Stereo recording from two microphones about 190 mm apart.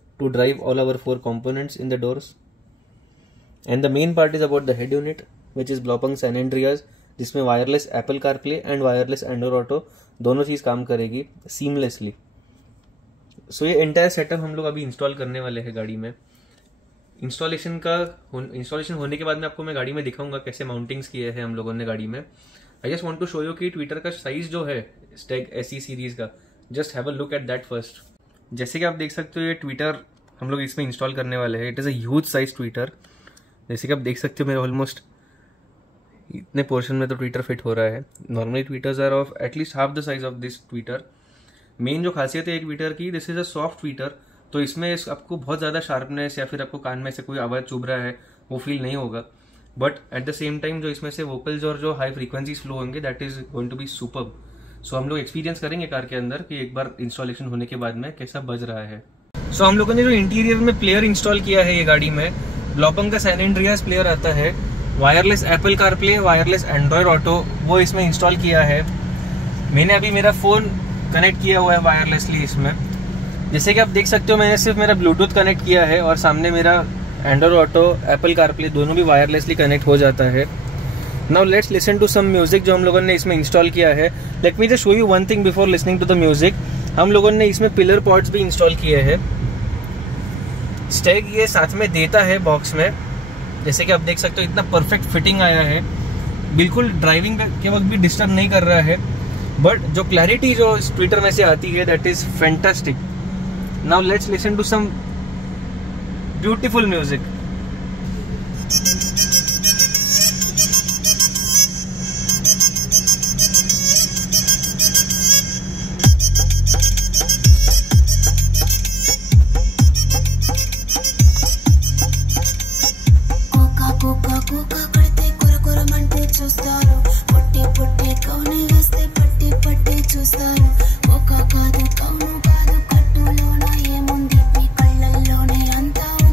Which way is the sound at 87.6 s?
55° right (ahead or behind).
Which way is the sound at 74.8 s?
35° right (ahead or behind).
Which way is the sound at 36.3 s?
Centre (ahead or behind).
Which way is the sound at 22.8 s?
Centre (ahead or behind).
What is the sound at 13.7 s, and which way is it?
Speech, 20° left (ahead or behind).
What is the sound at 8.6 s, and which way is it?
Speech, 20° right (ahead or behind).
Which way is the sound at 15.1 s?
Centre (ahead or behind).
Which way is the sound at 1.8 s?
20° right (ahead or behind).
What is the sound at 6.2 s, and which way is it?
Speech, 20° left (ahead or behind).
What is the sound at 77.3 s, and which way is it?
Speech, 40° right (ahead or behind).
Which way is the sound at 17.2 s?
Centre (ahead or behind).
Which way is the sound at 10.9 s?
20° left (ahead or behind).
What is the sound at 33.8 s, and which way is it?
Speech, 5° left (ahead or behind).